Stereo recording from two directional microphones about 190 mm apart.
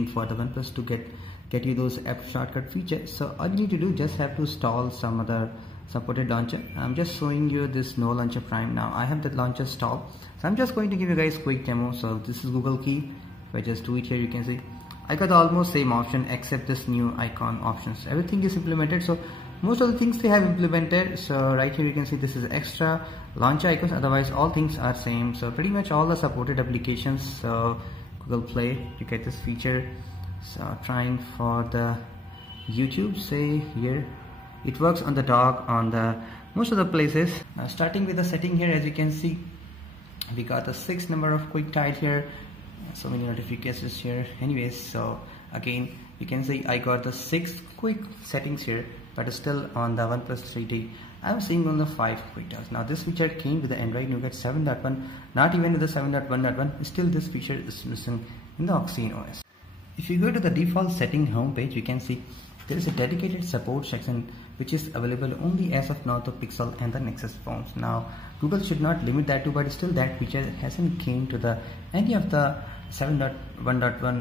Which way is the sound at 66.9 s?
15° left (ahead or behind).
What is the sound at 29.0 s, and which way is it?
A man's voice, 15° left (ahead or behind).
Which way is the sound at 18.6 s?
25° left (ahead or behind).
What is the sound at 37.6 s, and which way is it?
Speech, 30° left (ahead or behind).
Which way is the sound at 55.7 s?
25° left (ahead or behind).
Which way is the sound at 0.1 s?
30° left (ahead or behind).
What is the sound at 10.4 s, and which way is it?
Speech, 10° left (ahead or behind).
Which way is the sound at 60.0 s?
40° left (ahead or behind).